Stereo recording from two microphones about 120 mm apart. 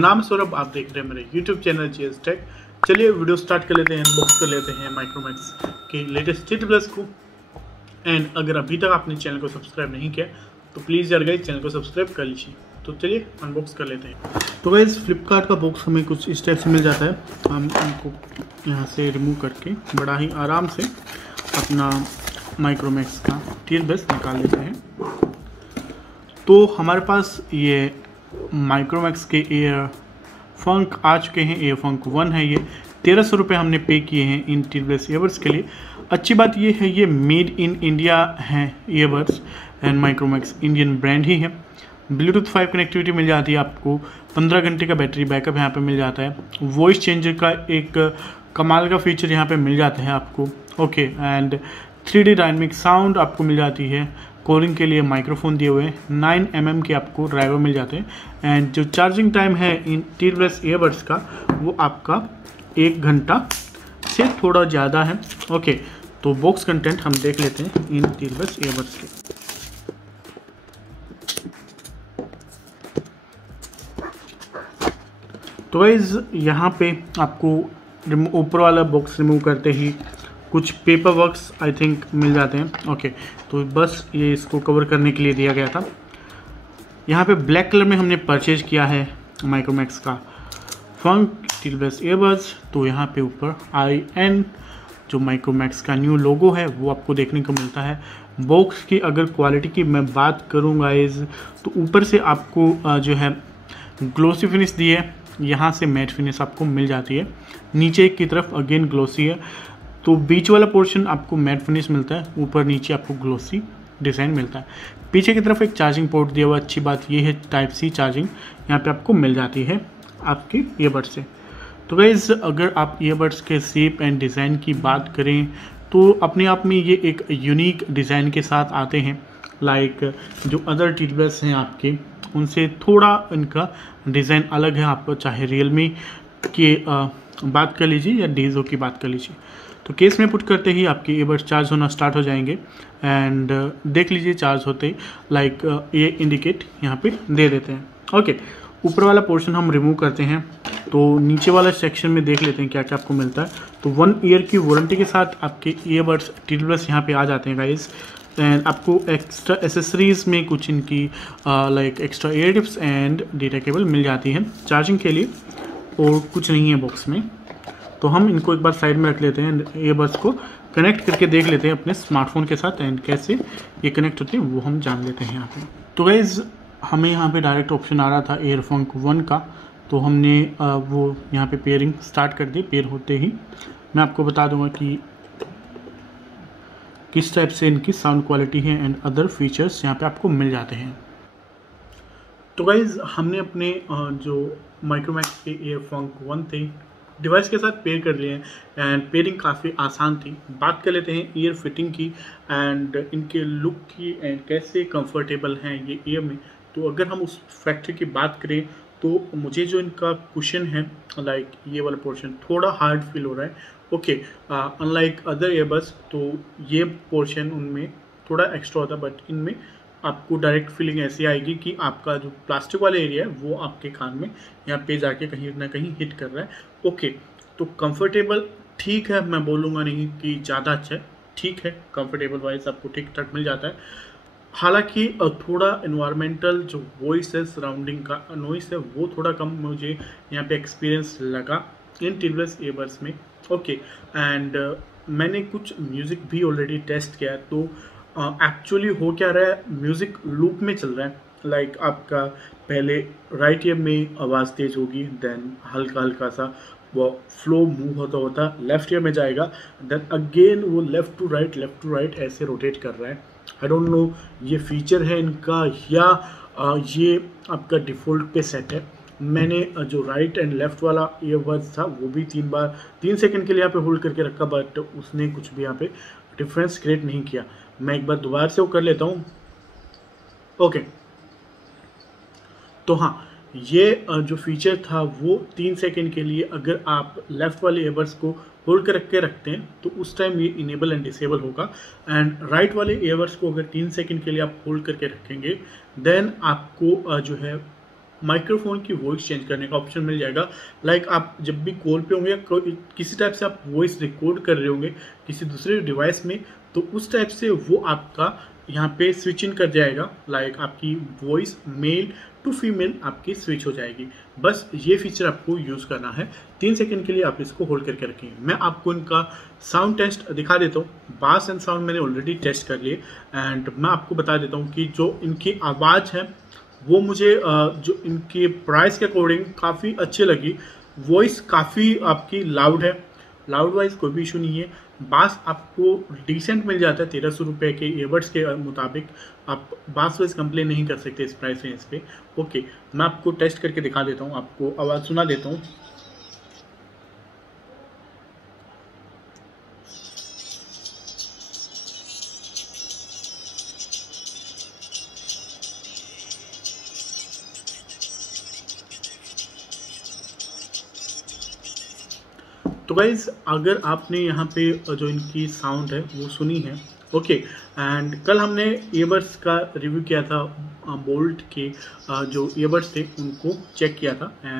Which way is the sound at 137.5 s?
10° right (ahead or behind).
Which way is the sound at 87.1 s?
Centre (ahead or behind).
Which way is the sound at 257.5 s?
5° left (ahead or behind).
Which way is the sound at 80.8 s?
Centre (ahead or behind).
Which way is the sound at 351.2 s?
50° left (ahead or behind).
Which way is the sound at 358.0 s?
90° left.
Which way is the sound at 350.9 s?
50° left (ahead or behind).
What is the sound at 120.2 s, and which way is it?
A woman's voice, 25° left (ahead or behind).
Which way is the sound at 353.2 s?
70° left (ahead or behind).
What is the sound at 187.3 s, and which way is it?
Speech, 40° right (ahead or behind).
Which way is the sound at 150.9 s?
10° left (ahead or behind).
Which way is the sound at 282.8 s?
Centre (ahead or behind).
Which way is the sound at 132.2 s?
10° right (ahead or behind).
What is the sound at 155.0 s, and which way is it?
Speech, 5° left (ahead or behind).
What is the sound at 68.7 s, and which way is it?
Speech, 10° left (ahead or behind).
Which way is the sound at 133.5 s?
5° right (ahead or behind).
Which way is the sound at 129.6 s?
20° left (ahead or behind).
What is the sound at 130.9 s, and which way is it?
Speech, 30° right (ahead or behind).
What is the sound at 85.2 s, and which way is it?
A man's voice, 5° left (ahead or behind).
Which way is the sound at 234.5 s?
5° left (ahead or behind).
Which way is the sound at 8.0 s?
Centre (ahead or behind).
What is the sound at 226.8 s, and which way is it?
Speech, 10° left (ahead or behind).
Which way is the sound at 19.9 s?
Centre (ahead or behind).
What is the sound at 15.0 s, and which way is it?
Speech, 45° right (ahead or behind).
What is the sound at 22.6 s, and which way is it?
Speech, 5° right (ahead or behind).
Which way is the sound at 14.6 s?
30° right (ahead or behind).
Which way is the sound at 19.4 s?
20° right (ahead or behind).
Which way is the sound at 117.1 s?
Centre (ahead or behind).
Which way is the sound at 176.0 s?
25° right (ahead or behind).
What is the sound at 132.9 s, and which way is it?
Speech, 10° left (ahead or behind).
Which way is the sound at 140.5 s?
Centre (ahead or behind).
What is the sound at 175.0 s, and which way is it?
Speech, 20° left (ahead or behind).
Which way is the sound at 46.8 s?
5° right (ahead or behind).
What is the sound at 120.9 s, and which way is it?
Speech, 5° left (ahead or behind).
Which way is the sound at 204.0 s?
10° right (ahead or behind).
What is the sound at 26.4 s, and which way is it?
Speech, centre (ahead or behind).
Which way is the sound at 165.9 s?
20° left (ahead or behind).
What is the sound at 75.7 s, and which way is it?
Speech, 10° left (ahead or behind).